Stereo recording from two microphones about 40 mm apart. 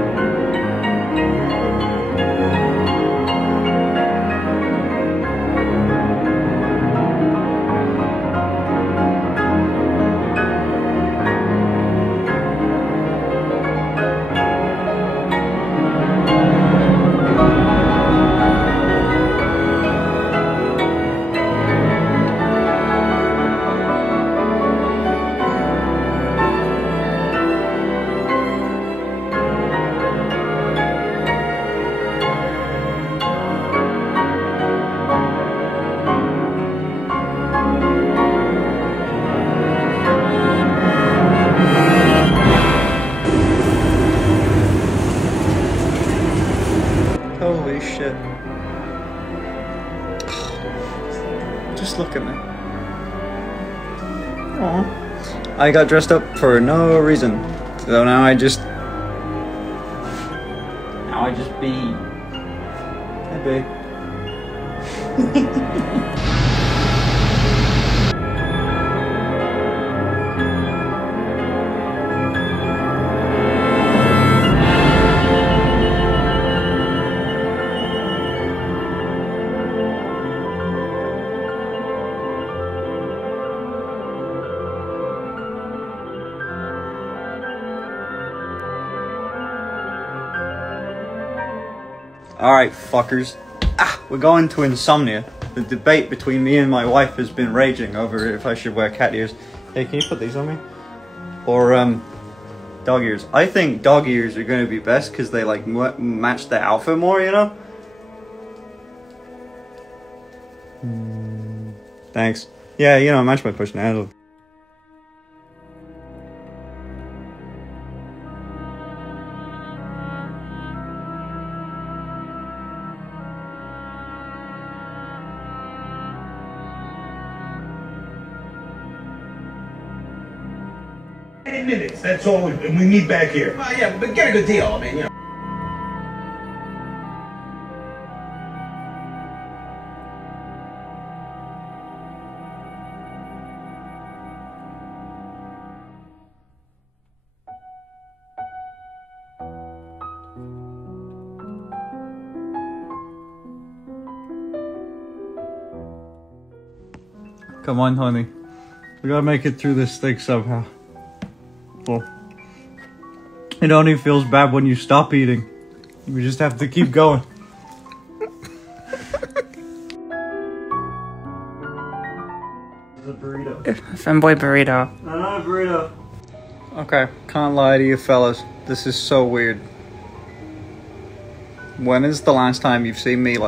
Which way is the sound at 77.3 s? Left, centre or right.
Left.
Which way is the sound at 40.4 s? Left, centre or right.
Left.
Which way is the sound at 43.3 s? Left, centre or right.
Centre.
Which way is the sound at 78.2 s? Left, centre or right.
Left.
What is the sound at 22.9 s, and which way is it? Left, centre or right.
Music, left.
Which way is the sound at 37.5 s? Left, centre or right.
Left.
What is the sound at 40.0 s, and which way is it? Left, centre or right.
Music, left.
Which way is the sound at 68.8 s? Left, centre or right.
Left.